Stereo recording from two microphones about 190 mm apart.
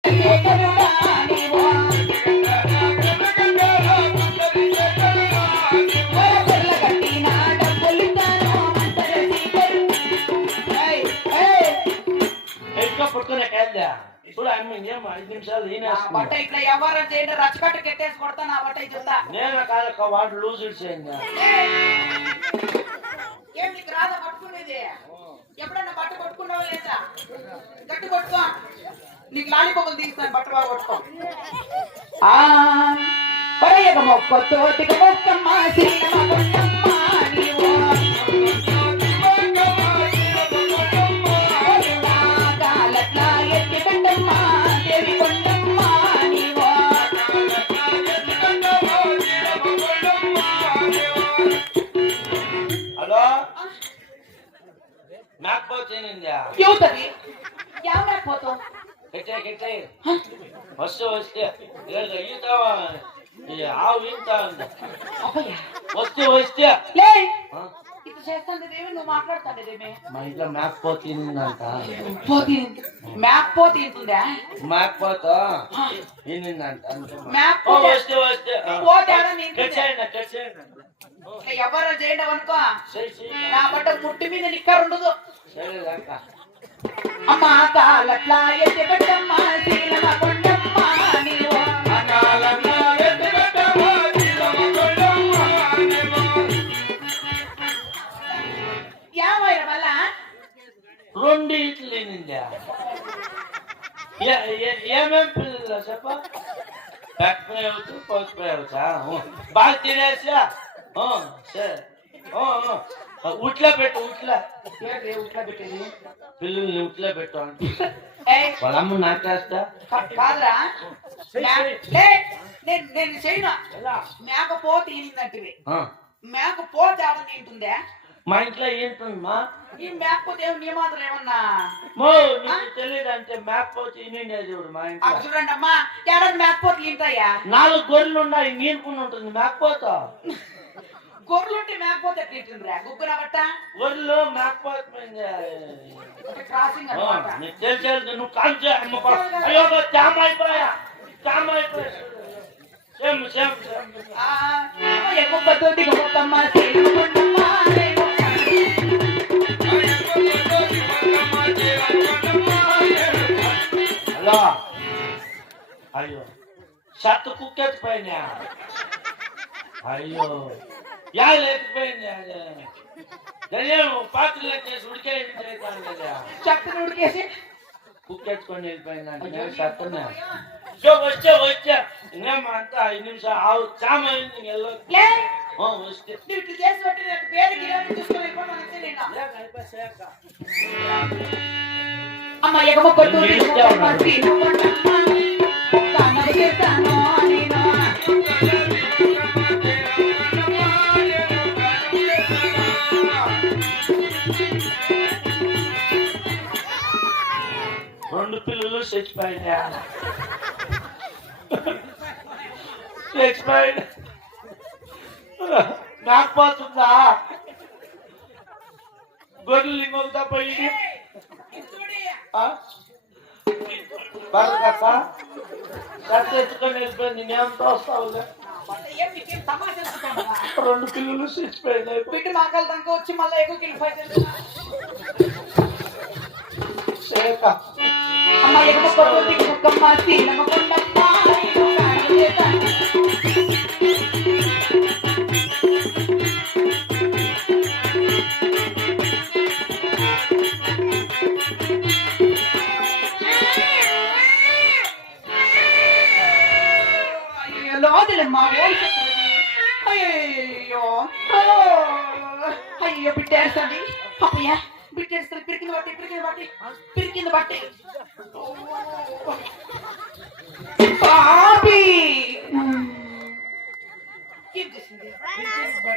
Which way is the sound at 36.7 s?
30° left (ahead or behind).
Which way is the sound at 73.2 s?
30° left (ahead or behind).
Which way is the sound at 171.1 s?
30° left (ahead or behind).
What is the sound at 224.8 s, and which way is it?
A man's voice, 30° left (ahead or behind).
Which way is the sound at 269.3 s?
35° left (ahead or behind).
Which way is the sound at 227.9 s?
40° left (ahead or behind).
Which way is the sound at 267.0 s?
30° left (ahead or behind).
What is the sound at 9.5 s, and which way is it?
Music, 30° left (ahead or behind).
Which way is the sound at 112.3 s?
30° left (ahead or behind).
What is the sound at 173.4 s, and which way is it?
A man's voice, 30° left (ahead or behind).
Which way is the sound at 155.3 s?
30° left (ahead or behind).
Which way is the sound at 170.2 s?
Centre (ahead or behind).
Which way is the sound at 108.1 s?
30° left (ahead or behind).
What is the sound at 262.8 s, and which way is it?
A child's voice, 30° left (ahead or behind).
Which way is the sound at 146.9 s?
30° left (ahead or behind).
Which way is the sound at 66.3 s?
30° left (ahead or behind).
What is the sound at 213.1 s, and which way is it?
A man's voice, 30° left (ahead or behind).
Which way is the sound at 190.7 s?
30° left (ahead or behind).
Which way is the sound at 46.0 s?
30° left (ahead or behind).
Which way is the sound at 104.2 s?
30° left (ahead or behind).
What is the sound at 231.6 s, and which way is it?
Speech, 30° left (ahead or behind).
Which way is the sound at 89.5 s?
30° left (ahead or behind).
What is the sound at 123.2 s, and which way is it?
Speech, 30° left (ahead or behind).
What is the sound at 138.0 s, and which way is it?
Speech, 30° left (ahead or behind).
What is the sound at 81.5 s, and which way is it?
A woman's voice, 30° left (ahead or behind).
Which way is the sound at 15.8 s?
30° left (ahead or behind).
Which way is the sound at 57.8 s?
30° left (ahead or behind).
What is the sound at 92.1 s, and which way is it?
Music, 30° left (ahead or behind).